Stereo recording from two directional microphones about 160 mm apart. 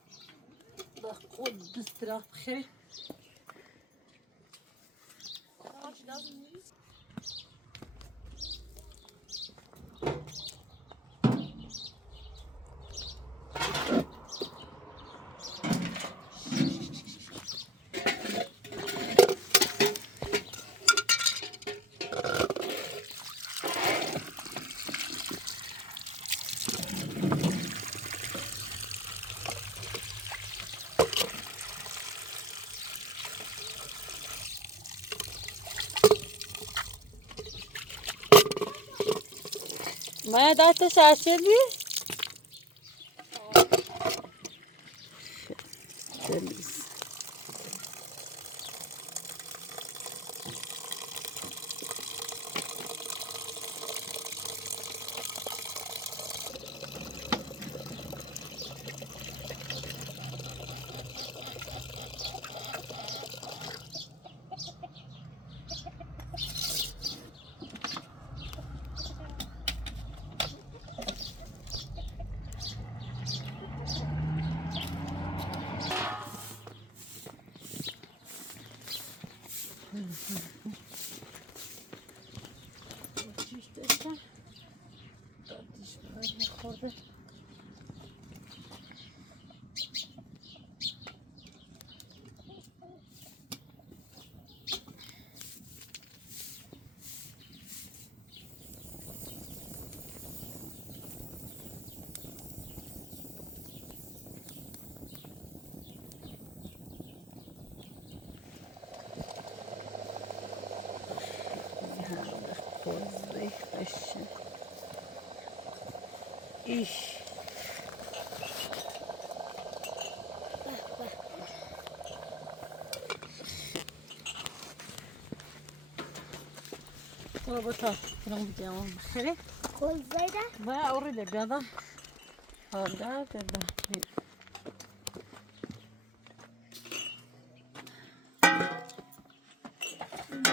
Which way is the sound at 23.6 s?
50° right (ahead or behind).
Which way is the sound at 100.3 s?
15° right (ahead or behind).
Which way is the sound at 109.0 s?
35° right (ahead or behind).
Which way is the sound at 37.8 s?
5° right (ahead or behind).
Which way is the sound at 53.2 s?
20° right (ahead or behind).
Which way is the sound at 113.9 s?
40° right (ahead or behind).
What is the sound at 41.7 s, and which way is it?
Drip, 35° right (ahead or behind).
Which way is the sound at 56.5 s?
25° left (ahead or behind).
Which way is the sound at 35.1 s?
20° right (ahead or behind).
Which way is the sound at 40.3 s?
35° left (ahead or behind).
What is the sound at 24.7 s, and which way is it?
Water, 20° right (ahead or behind).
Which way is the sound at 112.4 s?
40° right (ahead or behind).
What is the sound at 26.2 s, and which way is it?
Liquid, 45° right (ahead or behind).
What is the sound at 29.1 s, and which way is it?
Water, 20° right (ahead or behind).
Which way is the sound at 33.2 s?
25° right (ahead or behind).